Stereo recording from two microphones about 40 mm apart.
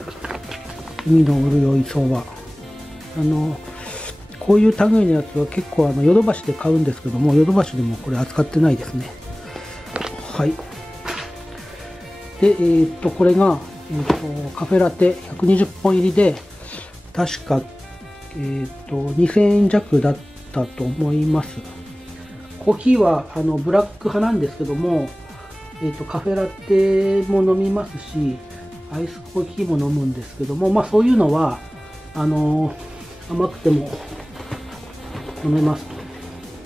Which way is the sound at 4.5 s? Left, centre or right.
Centre.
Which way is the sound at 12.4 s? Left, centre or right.
Left.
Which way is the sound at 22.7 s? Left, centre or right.
Centre.